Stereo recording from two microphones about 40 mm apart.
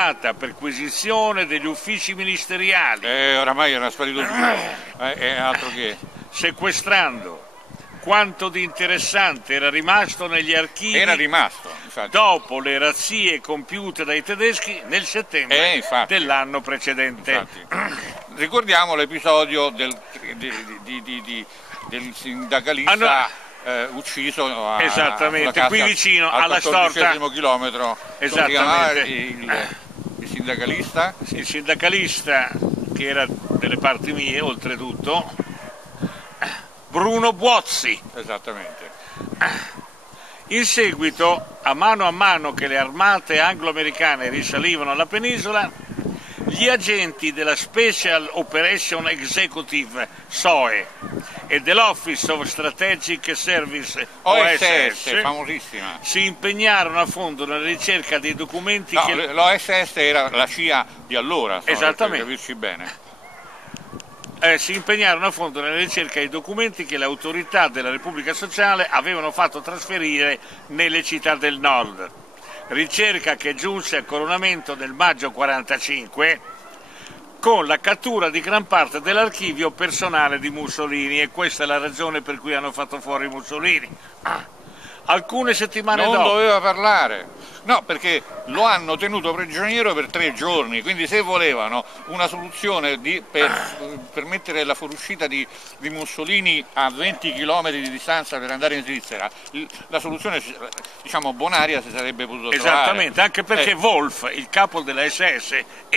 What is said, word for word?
perquisizione degli uffici ministeriali. Eh, oramai era sparito tutto, eh, eh, altro che. Sequestrando quanto di interessante era rimasto negli archivi. Era rimasto, infatti. Dopo le razzie compiute dai tedeschi nel settembre eh, dell'anno precedente. Infatti. Ricordiamo l'episodio del, di, di, di, di, del sindacalista. Ah, no. Eh, ucciso a, esattamente qui vicino alla storta chilometro. Esattamente il, il sindacalista il sindacalista che era delle parti mie, oltretutto Bruno Buozzi. Esattamente. In seguito, a mano a mano che le armate anglo-americane risalivano alla penisola, gli agenti della Special Operation Executive S O E e dell'Office of Strategic Service O S S, famosissima, si impegnarono a fondo nella ricerca dei documenti no, che... l'O S S era la C I A di allora, esattamente, per capirci bene. Eh, si impegnarono a fondo nella ricerca dei documenti che le autorità della Repubblica Sociale avevano fatto trasferire nelle città del nord. Ricerca che giunse a coronamento nel maggio quarantacinque con la cattura di gran parte dell'archivio personale di Mussolini, e questa è la ragione per cui hanno fatto fuori Mussolini. Ah, alcune settimane non dopo... Non doveva parlare, no, perché lo hanno tenuto prigioniero per tre giorni, quindi se volevano una soluzione di, per permettere la fuoriuscita di, di Mussolini a venti chilometri di distanza per andare in Svizzera, la soluzione, diciamo, bonaria si sarebbe potuta trovare. Esattamente, anche perché eh. Wolf, il capo della S S,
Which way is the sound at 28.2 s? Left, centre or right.
Centre.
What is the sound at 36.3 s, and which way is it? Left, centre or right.
A man's voice, centre.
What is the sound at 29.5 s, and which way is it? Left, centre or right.
Speech, centre.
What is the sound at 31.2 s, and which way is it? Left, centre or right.
Speech, centre.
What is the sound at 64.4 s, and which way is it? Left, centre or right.
Speech, centre.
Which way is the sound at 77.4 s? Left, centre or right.
Centre.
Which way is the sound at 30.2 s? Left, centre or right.
Centre.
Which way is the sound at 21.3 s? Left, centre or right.
Centre.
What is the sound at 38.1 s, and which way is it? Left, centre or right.
Speech, centre.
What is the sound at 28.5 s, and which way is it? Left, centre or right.
Speech, centre.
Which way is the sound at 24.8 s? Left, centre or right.
Centre.